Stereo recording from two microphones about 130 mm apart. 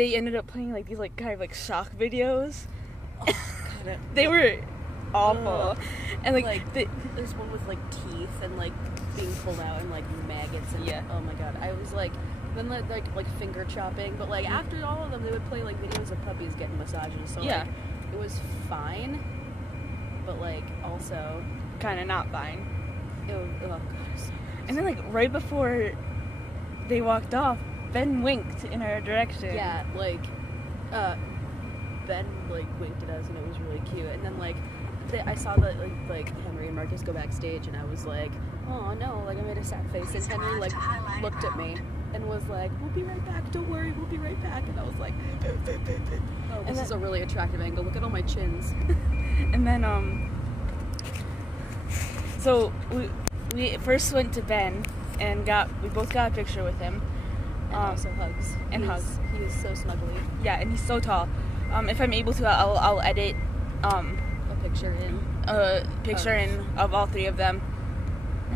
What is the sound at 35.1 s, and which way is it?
Speech, 35° right (ahead or behind).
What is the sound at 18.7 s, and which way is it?
Speech, 30° right (ahead or behind).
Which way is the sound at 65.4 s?
10° left (ahead or behind).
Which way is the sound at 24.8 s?
10° left (ahead or behind).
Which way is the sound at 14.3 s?
35° right (ahead or behind).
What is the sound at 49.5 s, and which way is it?
Speech, centre (ahead or behind).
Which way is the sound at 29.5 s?
25° right (ahead or behind).